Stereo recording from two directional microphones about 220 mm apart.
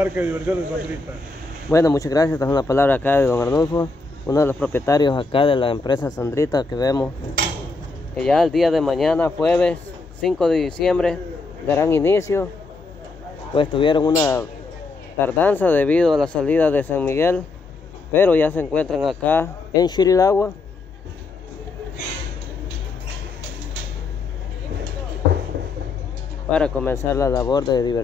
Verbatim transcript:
Parque de Diversiones San Rita. Bueno, muchas gracias. Esta es una palabra acá de don Arnulfo, uno de los propietarios acá de la empresa Sandrita, que vemos que ya el día de mañana, jueves cinco de diciembre, darán inicio. Pues tuvieron una tardanza debido a la salida de San Miguel, pero ya se encuentran acá en Shirilagua. Para comenzar la labor de diversión.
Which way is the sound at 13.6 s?
20° left (ahead or behind).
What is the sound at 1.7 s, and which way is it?
Speech, 15° left (ahead or behind).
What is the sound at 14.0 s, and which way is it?
Speech, 15° left (ahead or behind).